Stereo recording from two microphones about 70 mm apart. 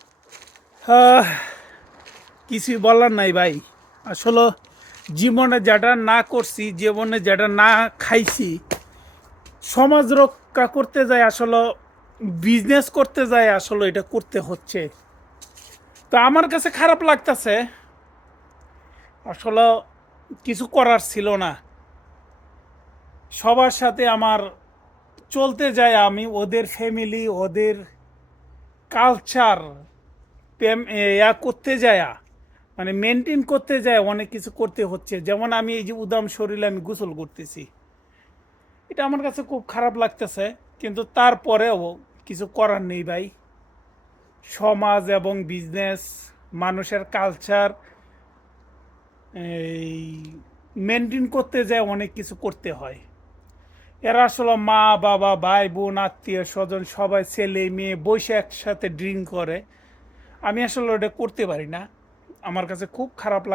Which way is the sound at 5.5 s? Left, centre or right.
Left.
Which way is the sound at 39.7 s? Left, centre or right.
Left.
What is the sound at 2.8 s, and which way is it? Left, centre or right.
Speech, left.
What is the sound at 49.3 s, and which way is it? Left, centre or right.
Speech, centre.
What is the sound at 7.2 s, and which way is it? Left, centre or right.
Speech, left.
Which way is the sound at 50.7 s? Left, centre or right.
Left.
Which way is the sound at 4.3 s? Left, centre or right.
Left.